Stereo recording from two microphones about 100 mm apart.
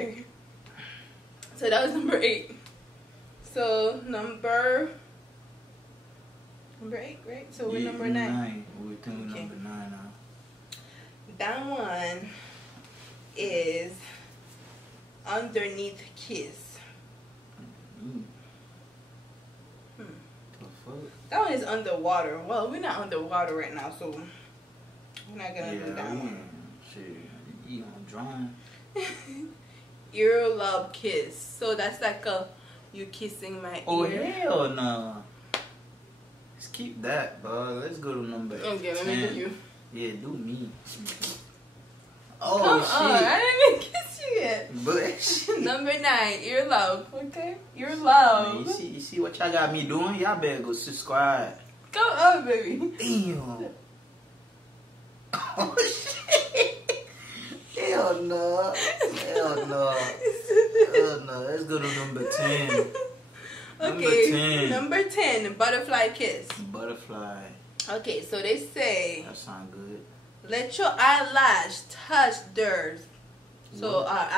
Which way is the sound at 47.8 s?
15° right (ahead or behind).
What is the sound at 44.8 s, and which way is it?
Speech, 15° right (ahead or behind).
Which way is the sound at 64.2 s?
15° right (ahead or behind).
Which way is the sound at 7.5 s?
5° right (ahead or behind).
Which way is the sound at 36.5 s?
15° right (ahead or behind).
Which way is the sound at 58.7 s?
5° right (ahead or behind).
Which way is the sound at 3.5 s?
5° left (ahead or behind).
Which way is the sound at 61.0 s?
25° right (ahead or behind).